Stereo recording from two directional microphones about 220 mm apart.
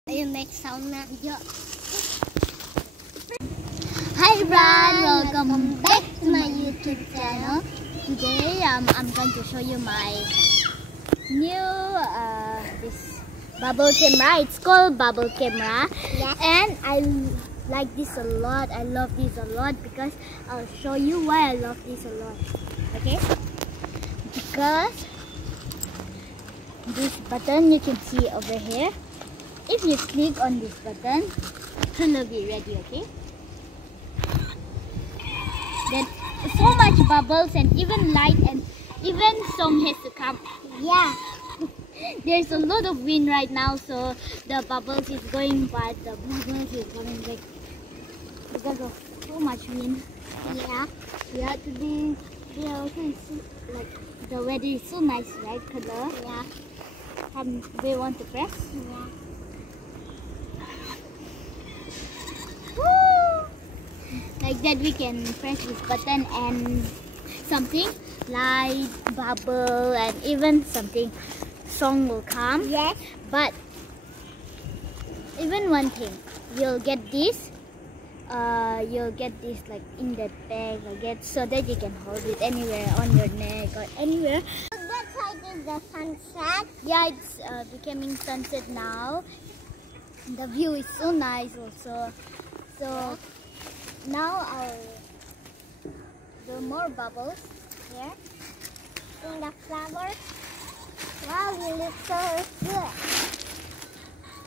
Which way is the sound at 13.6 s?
5° right (ahead or behind).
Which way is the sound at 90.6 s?
35° left (ahead or behind).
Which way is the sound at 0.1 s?
5° right (ahead or behind).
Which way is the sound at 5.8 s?
20° right (ahead or behind).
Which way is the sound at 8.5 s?
15° left (ahead or behind).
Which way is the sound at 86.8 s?
10° left (ahead or behind).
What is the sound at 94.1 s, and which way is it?
Speech, 10° left (ahead or behind).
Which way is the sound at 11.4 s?
5° right (ahead or behind).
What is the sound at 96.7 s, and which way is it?
Speech, 10° left (ahead or behind).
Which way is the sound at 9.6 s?
5° right (ahead or behind).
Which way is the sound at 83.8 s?
25° right (ahead or behind).